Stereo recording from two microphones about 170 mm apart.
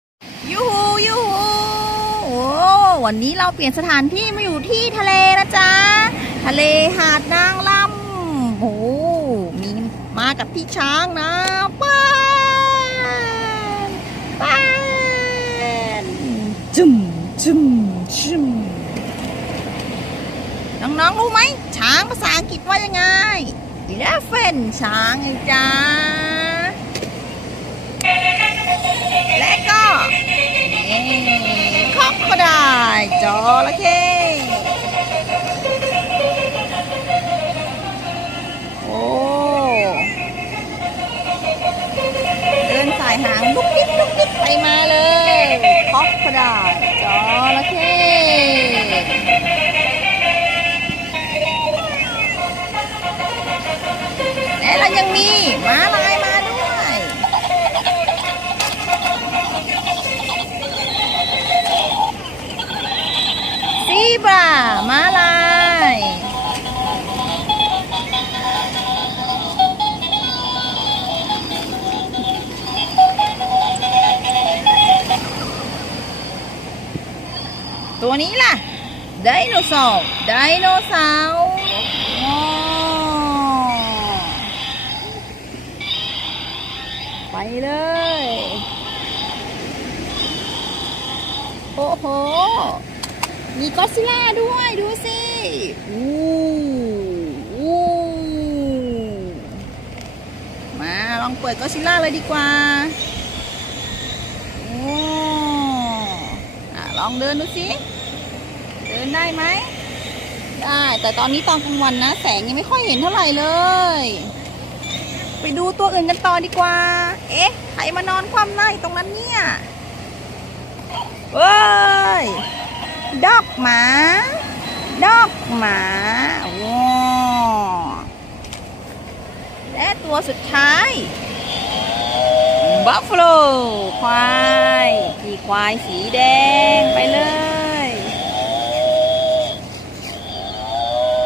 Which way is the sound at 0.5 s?
10° left (ahead or behind).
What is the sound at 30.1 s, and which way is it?
Music, 45° right (ahead or behind).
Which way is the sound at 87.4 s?
10° right (ahead or behind).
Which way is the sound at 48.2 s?
25° right (ahead or behind).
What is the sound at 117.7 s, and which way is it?
Speech, centre (ahead or behind).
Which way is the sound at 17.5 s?
5° left (ahead or behind).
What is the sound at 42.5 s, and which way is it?
Music, 10° right (ahead or behind).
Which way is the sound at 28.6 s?
25° right (ahead or behind).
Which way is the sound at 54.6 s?
5° right (ahead or behind).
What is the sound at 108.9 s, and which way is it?
Speech, 10° right (ahead or behind).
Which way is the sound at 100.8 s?
5° right (ahead or behind).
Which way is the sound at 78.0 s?
Centre (ahead or behind).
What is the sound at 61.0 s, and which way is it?
Music, 20° right (ahead or behind).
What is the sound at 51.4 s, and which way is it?
Vehicle, 5° right (ahead or behind).